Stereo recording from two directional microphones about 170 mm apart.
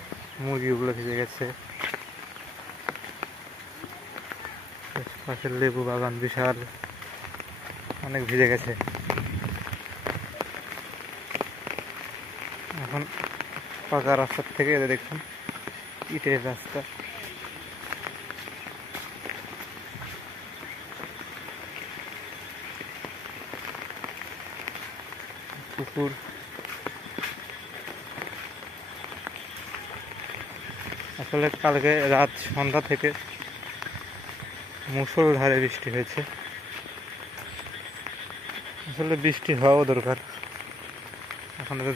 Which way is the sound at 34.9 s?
20° right (ahead or behind).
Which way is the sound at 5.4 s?
20° right (ahead or behind).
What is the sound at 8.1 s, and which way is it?
Speech, 15° right (ahead or behind).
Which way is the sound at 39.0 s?
25° right (ahead or behind).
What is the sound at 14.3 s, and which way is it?
Speech, 10° right (ahead or behind).